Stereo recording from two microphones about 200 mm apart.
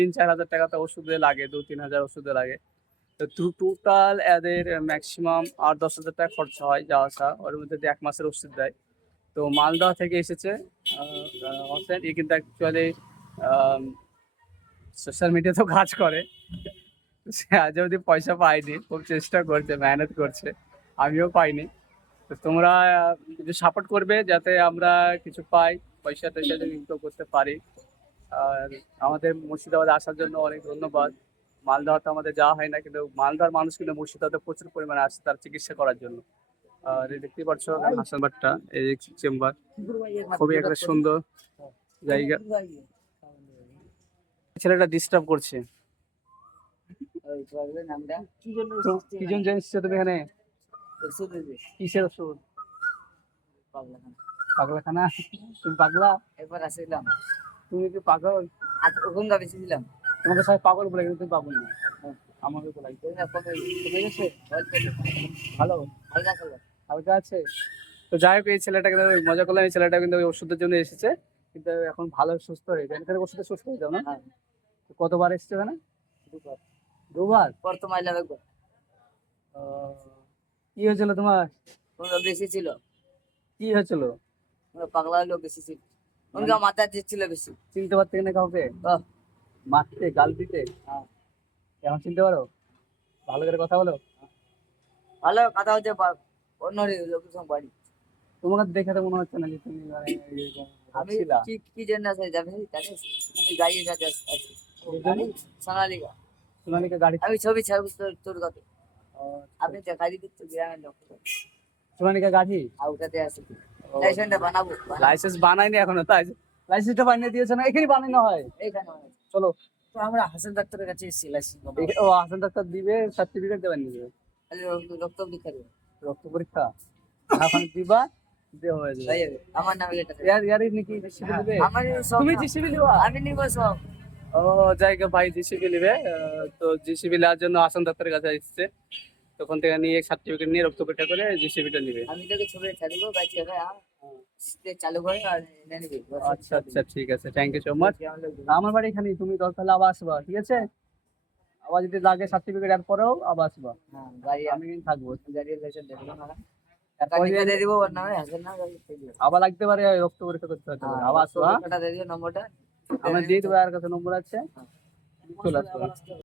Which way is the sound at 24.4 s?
5° right (ahead or behind).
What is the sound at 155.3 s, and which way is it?
Speech, 15° left (ahead or behind).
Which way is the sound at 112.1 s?
15° right (ahead or behind).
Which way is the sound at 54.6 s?
45° right (ahead or behind).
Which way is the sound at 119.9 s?
10° left (ahead or behind).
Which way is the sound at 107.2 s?
Centre (ahead or behind).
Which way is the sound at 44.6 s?
10° right (ahead or behind).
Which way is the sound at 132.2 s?
15° right (ahead or behind).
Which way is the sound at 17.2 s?
5° right (ahead or behind).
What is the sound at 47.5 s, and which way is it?
Speech, 15° left (ahead or behind).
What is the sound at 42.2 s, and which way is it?
Speech, centre (ahead or behind).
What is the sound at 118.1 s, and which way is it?
Speech, centre (ahead or behind).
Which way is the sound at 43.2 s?
55° left (ahead or behind).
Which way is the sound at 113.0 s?
5° left (ahead or behind).